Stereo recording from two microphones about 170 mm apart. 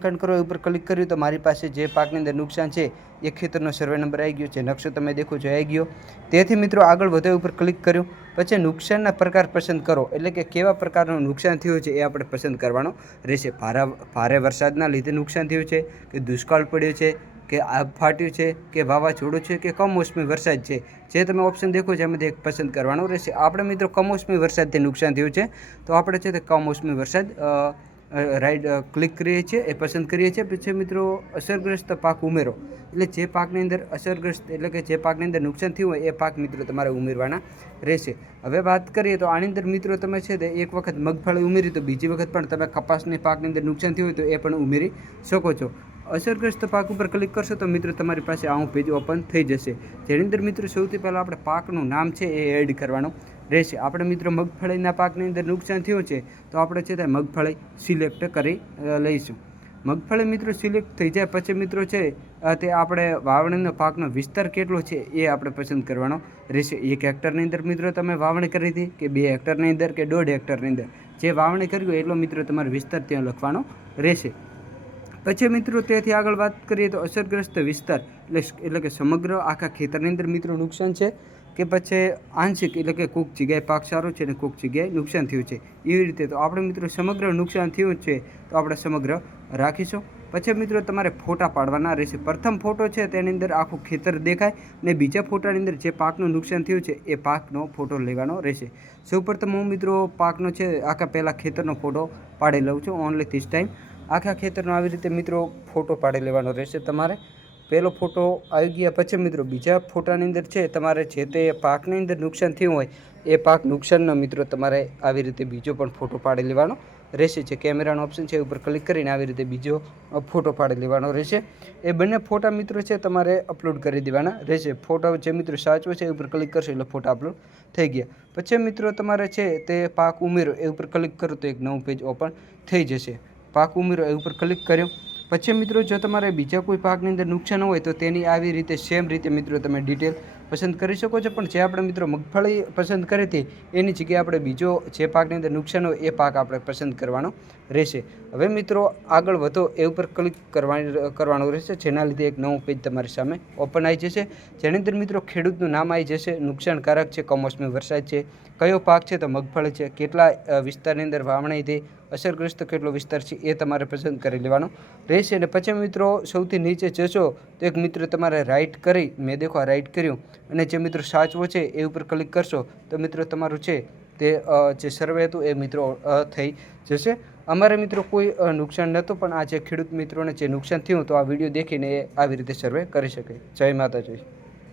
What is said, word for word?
કરો ઉપર ક્લિક કર્યું તો મારી પાસે જે પાકની અંદર નુકસાન છે એ ખેતરનો સર્વે નંબર આવી ગયો છે, નકશો તમે દેખો છો આવી ગયો। તેથી મિત્રો આગળ વધે ઉપર ક્લિક કર્યું પછી નુકસાનના પ્રકાર પસંદ કરો, એટલે કે કેવા પ્રકારનું નુકસાન થયું છે એ આપણે પસંદ કરવાનો રહેશે। ભારે ભારે વરસાદના લીધે નુકસાન થયું છે કે દુષ્કાળ પડ્યો છે કે આગ ફાટ્યું છે કે વાવાઝોડું છે કે કમોસમી વરસાદ છે, જે તમે ઓપ્શન દેખો છો એમાંથી એક પસંદ કરવાનું રહેશે। આપણે મિત્રો કમોસમી વરસાદથી નુકસાન થયું છે તો આપણે છે તે કમોસમી વરસાદ રાઈટ ક્લિક કરીએ છીએ, એ પસંદ કરીએ છીએ। પછી મિત્રો અસરગ્રસ્ત પાક ઉમેરો, એટલે જે પાકની અંદર અસરગ્રસ્ત એટલે કે જે પાકની અંદર નુકસાન થયું હોય એ પાક મિત્રો તમારે ઉમેરવાના રહેશે। હવે વાત કરીએ તો આની અંદર મિત્રો તમે છે તે એક વખત મગફળી ઉમેરી તો બીજી વખત પણ તમે કપાસની પાકની અંદર નુકસાન થયું હોય તો એ પણ ઉમેરી શકો છો। અસરગ્રસ્ત પાક ઉપર ક્લિક કરશો તો મિત્રો તમારી પાસે આવું પેજ ઓપન થઈ જશે, જેની અંદર મિત્રો સૌથી પહેલાં આપણે પાકનું નામ છે એ એડ કરવાનું રહેશે। આપણે મિત્રો મગફળીના પાકની અંદર નુકસાન થયું છે તો આપણે છે તે મગફળી સિલેક્ટ કરી લઈશું। મગફળી મિત્રો સિલેક્ટ થઈ જાય પછી મિત્રો છે તે આપણે વાવણીનો પાકનો વિસ્તાર કેટલો છે એ આપણે પસંદ કરવાનો રહેશે। એક હેક્ટરની અંદર મિત્રો તમે વાવણી કરી હતી કે બે હેક્ટરની અંદર કે દોઢ હેક્ટરની અંદર જે વાવણી કરી હોય એટલો મિત્રો તમારે વિસ્તાર ત્યાં લખવાનો રહેશે। પછી મિત્રો ત્યાંથી આગળ વાત કરીએ તો અસરગ્રસ્ત વિસ્તાર એટલે એટલે કે સમગ્ર આખા ખેતરની અંદર મિત્રો નુકસાન છે કે પછી આંશિક એટલે કે કોઈક જગ્યાએ પાક સારો છે અને કોઈક જગ્યાએ નુકસાન થયું છે એવી રીતે, તો આપણે મિત્રો સમગ્ર નુકસાન થયું છે તો આપણે સમગ્ર રાખીશું। પછી મિત્રો તમારે ફોટા પાડવાના રહેશે। પ્રથમ ફોટો છે તેની અંદર આખું ખેતર દેખાય અને બીજા ફોટાની અંદર જે પાકનું નુકસાન થયું છે એ પાકનો ફોટો લેવાનો રહેશે। સૌપ્રથમ હું મિત્રો પાકનો છે આખા પહેલાં ખેતરનો ફોટો પાડી લઉં છું ઓનલી ધીસ ટાઈમ। આખા ખેતરનો આવી રીતે મિત્રો ફોટો પાડી લેવાનો રહેશે તમારે। પહેલો ફોટો આવી ગયા પછી મિત્રો બીજા ફોટાની અંદર છે તમારે જે તે પાકની અંદર નુકસાન થયું હોય એ પાક નુકસાનનો મિત્રો તમારે આવી રીતે બીજો પણ ફોટો પાડી લેવાનો રહેશે। જે કેમેરાનો ઓપ્શન છે ઉપર ક્લિક કરીને આવી રીતે બીજો ફોટો પાડી લેવાનો રહેશે। એ બંને ફોટા મિત્રો છે તમારે અપલોડ કરી દેવાના રહેશે। ફોટો જે મિત્રો સાચવો છે એ ઉપર ક્લિક કરશો એટલે ફોટા અપલોડ થઈ ગયા। પછી મિત્રો તમારે છે તે પાક ઉમેરો એ ઉપર ક્લિક કરો તો એક નવું પેજ ઓપન થઈ જશે। પાક ઉમેરો એ ઉપર ક્લિક કર્યો પછી મિત્રો જો તમારે બીજા કોઈ પાકની અંદર નુકસાન હોય તો તેની આવી રીતે સેમ રીતે મિત્રો તમે ડિટેલ પસંદ કરી શકો છો। પણ જે આપણે મિત્રો મગફળી પસંદ કરી હતી એની જગ્યાએ આપણે બીજો જે પાકની અંદર નુકસાન હોય એ પાક આપણે પસંદ કરવાનો રહેશે। હવે મિત્રો આગળ વધો એ ઉપર ક્લિક કરવાની કરવાનું રહેશે, જેના લીધે એક નવું પેજ તમારી સામે ઓપન આવી જશે, જેની અંદર મિત્રો ખેડૂતનું નામ આવી જશે, નુકસાનકારક છે કમોસમી વરસાદ છે, કયો પાક છે તો મગફળી છે, કેટલા વિસ્તારની અંદર વાવણી હતી, અસરગ્રસ્ત કેટલો વિસ્તાર છે એ તમારે પસંદ કરી લેવાનો રહેશે। અને પછી મિત્રો સૌથી નીચે જશો તો એક મિત્રો તમારે રાઇટ કરી મેં દેખો આ રાઇટ કર્યું અને જે મિત્રો સાચવો છે એ ઉપર ક્લિક કરશો તો મિત્રો તમારું છે તે જે સર્વે હતું એ મિત્રો થઈ જશે। અમારે મિત્રો કોઈ નુકસાન નહોતું, પણ આ જે ખેડૂત મિત્રોને જે નુકસાન થયું તો આ વિડીયો દેખીને એ આવી રીતે સર્વે કરી શકે। જય માતાજી।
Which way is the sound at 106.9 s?
25° right (ahead or behind).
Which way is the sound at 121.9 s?
5° right (ahead or behind).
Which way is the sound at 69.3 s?
10° right (ahead or behind).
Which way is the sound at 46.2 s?
10° right (ahead or behind).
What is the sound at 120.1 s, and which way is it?
Speech, 15° right (ahead or behind).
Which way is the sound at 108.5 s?
25° right (ahead or behind).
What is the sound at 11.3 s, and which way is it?
Speech, 15° right (ahead or behind).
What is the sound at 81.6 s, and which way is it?
A man's voice, 10° right (ahead or behind).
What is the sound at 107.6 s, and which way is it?
A man's voice, 15° right (ahead or behind).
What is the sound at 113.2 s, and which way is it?
A man's voice, 15° right (ahead or behind).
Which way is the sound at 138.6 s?
5° right (ahead or behind).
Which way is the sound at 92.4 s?
10° right (ahead or behind).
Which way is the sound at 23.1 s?
15° right (ahead or behind).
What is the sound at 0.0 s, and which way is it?
Speech, 5° right (ahead or behind).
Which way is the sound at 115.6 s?
Centre (ahead or behind).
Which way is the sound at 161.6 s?
5° right (ahead or behind).